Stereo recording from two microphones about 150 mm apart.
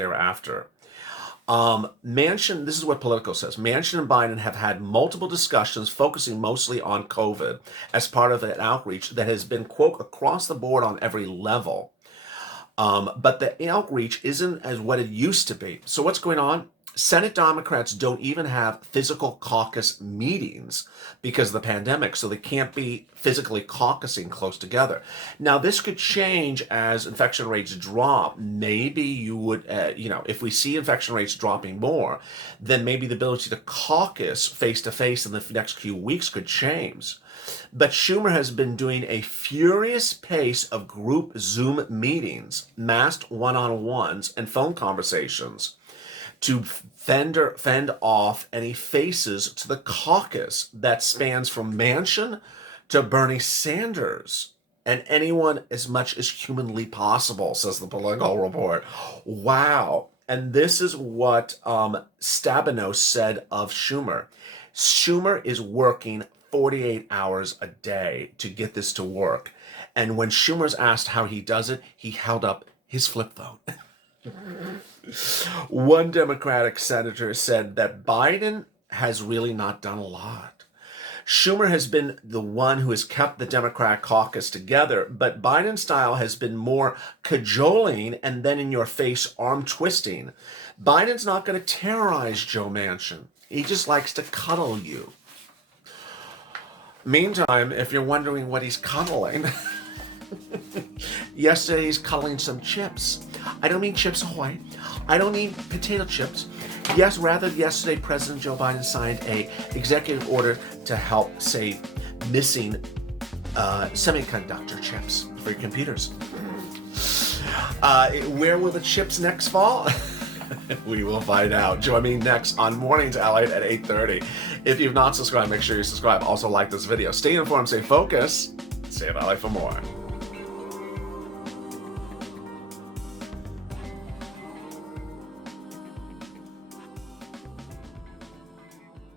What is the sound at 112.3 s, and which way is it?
Speech, 25° right (ahead or behind).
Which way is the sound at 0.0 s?
25° right (ahead or behind).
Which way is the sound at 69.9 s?
25° right (ahead or behind).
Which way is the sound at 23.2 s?
25° right (ahead or behind).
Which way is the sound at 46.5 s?
30° right (ahead or behind).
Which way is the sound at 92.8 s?
25° right (ahead or behind).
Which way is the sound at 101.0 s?
30° right (ahead or behind).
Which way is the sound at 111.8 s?
Centre (ahead or behind).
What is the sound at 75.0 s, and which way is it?
Speech, 25° right (ahead or behind).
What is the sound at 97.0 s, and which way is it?
Speech, 25° right (ahead or behind).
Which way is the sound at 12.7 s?
25° right (ahead or behind).